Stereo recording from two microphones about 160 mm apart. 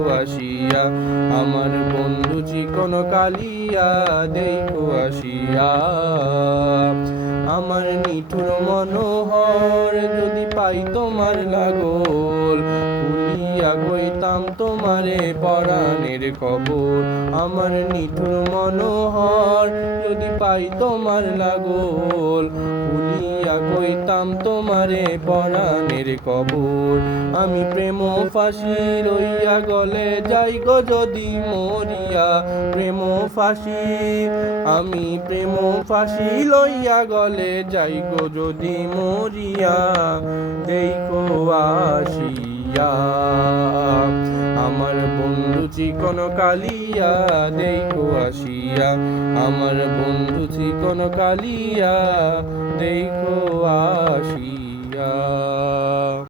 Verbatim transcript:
আসিয়া আমার বন্ধু চিকন কালিয়া দেখো আসিয়া আমার নিঠুর মনোহর যদি পাই তোমার লাগল ভুলিয়া কইতাম তোমারে পরাণের খবর আমার নিঠুর মনোহর যদি পাই তোমার লাগল ভুলিয়া কইতাম তোমারে পরাণের খবর আমি প্রেম ফাঁসি রইয়া গলে যাই গো যদি মরিয়া প্রেম ফাঁসি আমি প্রেম ফাঁসি লইয়া গলে যাই গো যদি মরিয়া দেখো আসিয়া আমার বন্ধু চিকন কালিয়া দেখো আসিয়া আমার বন্ধু চিকন কালিয়া দেখো আসিয়া।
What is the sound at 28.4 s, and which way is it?
Music, 35° right (ahead or behind).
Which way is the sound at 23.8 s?
30° right (ahead or behind).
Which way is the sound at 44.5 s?
25° right (ahead or behind).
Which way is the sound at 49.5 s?
90° right.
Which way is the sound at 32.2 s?
30° right (ahead or behind).